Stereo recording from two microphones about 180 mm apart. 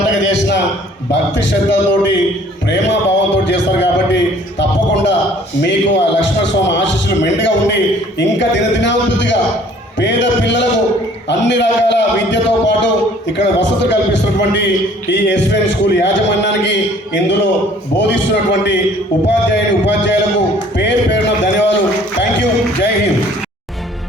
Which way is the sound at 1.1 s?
85° left.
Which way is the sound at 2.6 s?
80° left.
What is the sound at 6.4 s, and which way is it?
A man's voice, 85° left.